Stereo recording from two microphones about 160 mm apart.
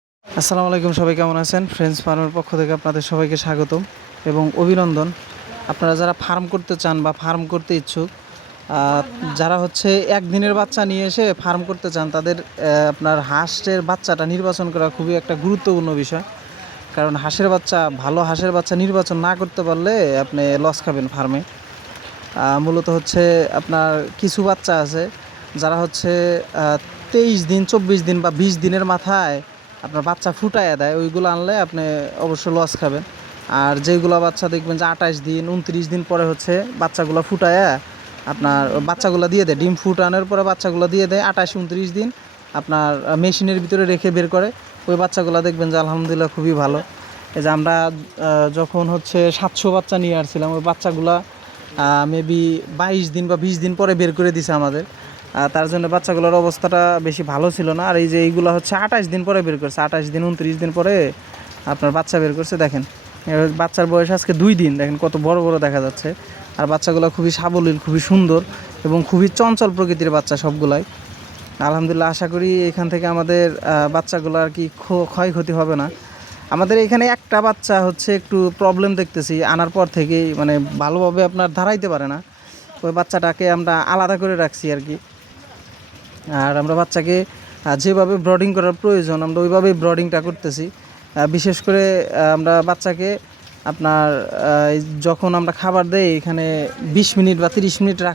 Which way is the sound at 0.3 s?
45° right (ahead or behind).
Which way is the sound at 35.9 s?
15° right (ahead or behind).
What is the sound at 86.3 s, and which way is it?
Speech, 20° right (ahead or behind).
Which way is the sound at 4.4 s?
35° right (ahead or behind).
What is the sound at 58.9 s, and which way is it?
A man's voice, 15° right (ahead or behind).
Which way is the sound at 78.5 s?
15° right (ahead or behind).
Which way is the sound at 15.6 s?
50° right (ahead or behind).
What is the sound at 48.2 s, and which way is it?
Speech, 50° right (ahead or behind).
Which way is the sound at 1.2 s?
65° right (ahead or behind).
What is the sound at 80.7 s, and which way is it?
Speech, 35° right (ahead or behind).